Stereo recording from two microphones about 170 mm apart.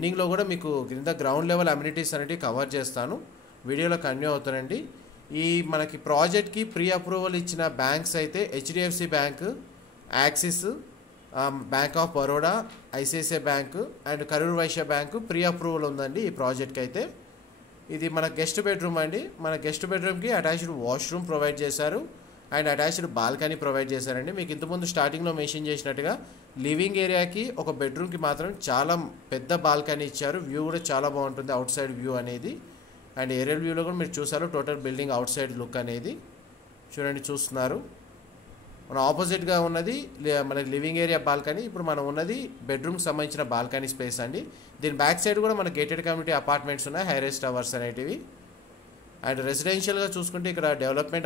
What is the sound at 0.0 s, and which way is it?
Speech, 20° left (ahead or behind).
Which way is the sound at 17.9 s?
20° left (ahead or behind).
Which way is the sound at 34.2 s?
20° left (ahead or behind).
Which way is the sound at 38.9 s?
25° left (ahead or behind).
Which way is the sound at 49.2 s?
25° left (ahead or behind).